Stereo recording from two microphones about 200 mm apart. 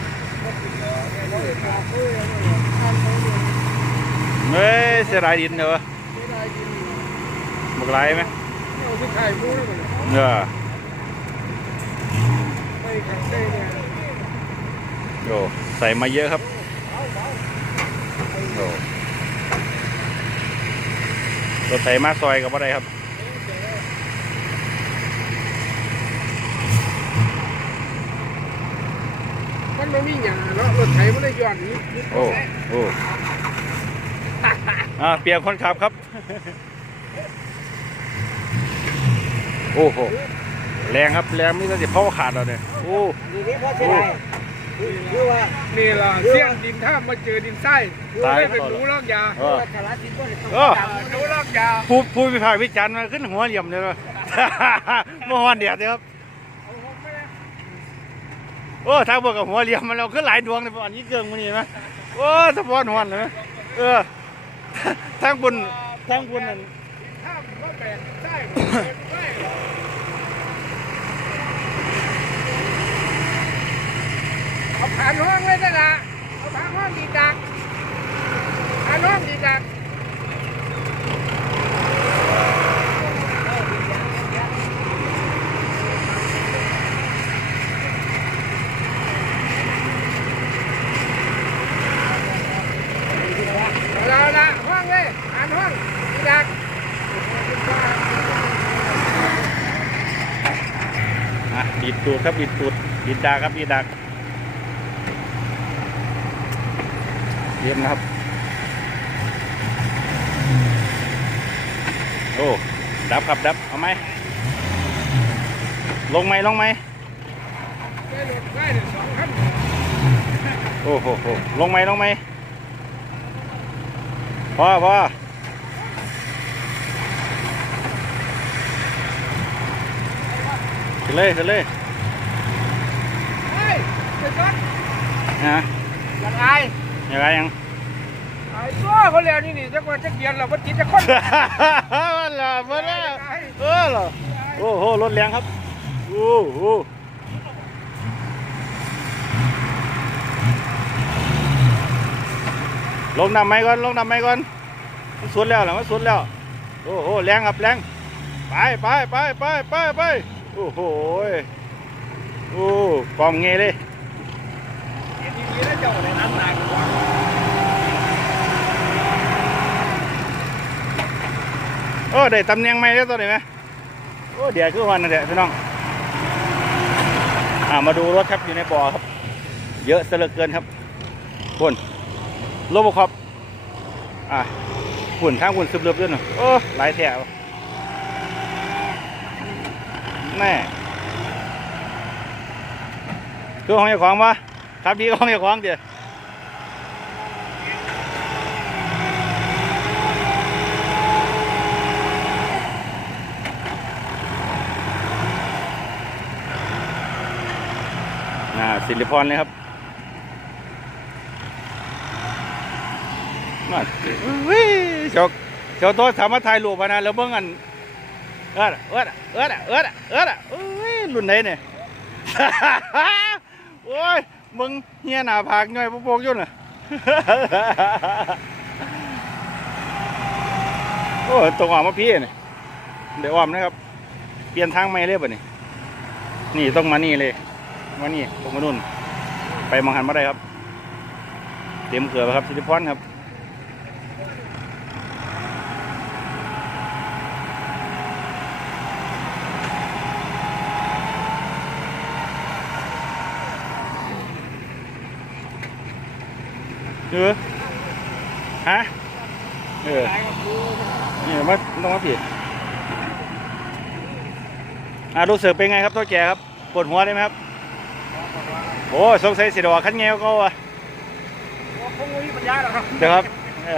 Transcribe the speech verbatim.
เฮ้ยเสียดายดินเหรอหมกไรไหมเนอะโอ้ใส่มาเยอะครับโอ้รถไถมาซอยกับอะไรครับมันไม่มีหยาเนาะรถไถมันเลยย้อนนี้โอ้โอ้อ่าเปลี่ยนคนขับครับโอ้โหแรงครับแรงนี่ก็จะพ่อขาดเราเนี่ยโอ้โหนี่ล่ะเสี่ยงดินท่ามาเจอดินไส้ไม่เป็นหนูลอกยาเออหนูลอกยาผู้ผู้พิพากษ์วิจารณ์มาขึ้นหัวเหลี่ยมเลยว่ะเมื่อวานเดียดเลยครับโอ้ถ้าบอกกับหัวเหลี่ยมมันเราขึ้นหลายดวงในอันนี้เกินมันนี่ไหมโอ้สะพอนหัวเลยเออทั้งบนทั้งบนนั่นเอาผ่านห้องเลยนะล่ะเอาผ่านห้องดีดักผ่านห้องดีดักเราละห้องเลยผ่านห้องดีดักดิดตูดครับดิดตูดดิดดาครับดิดดักเย็นนะครับโอ้ดับครับดับเอาไหมลงไหมลงไหมโอ้โหลงไหมลงไหมพอพอขึ้นเลยขึ้นเลยเฮ้ยไปก่อนฮะยังไงยังไงยังไอ้ตัวเขาเรียนนี่นี่จักรวาลจักรเดียนเราบัดจิตจักรคนมันละมันละเออเหรอโอ้โหรถแรงครับโอ้โหลงน้ำไหมก่อนลงน้ำไหมก่อนมันสวนแล้วเหรอมันสวนแล้วโอ้โหแรงครับแรงไปไปไปไปไปไปโอ้โหโอ้กองเงี้ยเลยโอ้ได้ตำแหน่งใหม่แล้วตัวไหนไหมโอ้เดี๋ยวคือวันนั่นแหละพี่น้องอ่ามาดูรถครับอยู่ในบ่อครับเยอะซะเหลือเกินครับคุณโลบครับอ่าหุ่นทางหุ่นซึบเลือบด้วยนะโอ้หลายแถวแน่คือของเจ้าของปะครับดีของเจ้าของเดี๋ยวน่าสิริพรเลยครับนั่นวิ่งเจ้าเจ้าตัวสามารถถ่ายรูปมานะแล้วเบื้องอันเออเออเออเออเออเอ้ยรุ่นไหนเนี่ยโอ้ยมึงเฮียหน้าผากหน่อยพวกพวกยุ่นอ่ะโอ้ตรงออกมาพี่เนี่ยเดี๋ยวอ้อมนะครับเปลี่ยนทางใหม่เลยป่ะนี่นี่ต้องมานี่เลยมานี่ตรงมานู่นไปมองหันมาได้ครับเต็มเกลือครับสิริพรครับเออฮะเออนี่มาต้องมาผิดอ่ะรู้สึกเป็นไงครับตัวแก่ครับปวดหัวได้ไหมครับโอ้สงสัยสิดอกขั้นเงี้ยวก็ว่ะคงไม่มีปัญญาหรอกครับเดี๋ยวครับ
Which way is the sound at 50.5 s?
Centre (ahead or behind).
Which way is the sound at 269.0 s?
Centre (ahead or behind).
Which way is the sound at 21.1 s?
50° right (ahead or behind).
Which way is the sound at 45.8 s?
55° left (ahead or behind).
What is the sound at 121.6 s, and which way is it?
Speech, 5° left (ahead or behind).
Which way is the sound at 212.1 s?
Centre (ahead or behind).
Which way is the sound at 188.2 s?
Centre (ahead or behind).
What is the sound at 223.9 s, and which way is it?
Speech, 5° left (ahead or behind).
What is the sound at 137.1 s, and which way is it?
Speech, centre (ahead or behind).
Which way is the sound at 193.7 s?
5° left (ahead or behind).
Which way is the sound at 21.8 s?
5° left (ahead or behind).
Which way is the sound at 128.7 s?
65° right (ahead or behind).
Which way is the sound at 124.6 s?
5° left (ahead or behind).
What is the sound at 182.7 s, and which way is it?
Speech, centre (ahead or behind).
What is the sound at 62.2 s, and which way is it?
Speech, 5° right (ahead or behind).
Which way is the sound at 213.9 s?
50° left (ahead or behind).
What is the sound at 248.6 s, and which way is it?
Vehicle, centre (ahead or behind).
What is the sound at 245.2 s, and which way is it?
Vehicle, 10° right (ahead or behind).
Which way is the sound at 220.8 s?
10° left (ahead or behind).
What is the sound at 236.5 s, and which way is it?
Speech, centre (ahead or behind).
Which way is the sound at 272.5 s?
Centre (ahead or behind).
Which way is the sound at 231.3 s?
5° left (ahead or behind).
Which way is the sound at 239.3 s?
10° left (ahead or behind).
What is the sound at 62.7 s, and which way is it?
Speech, 5° left (ahead or behind).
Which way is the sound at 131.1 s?
5° left (ahead or behind).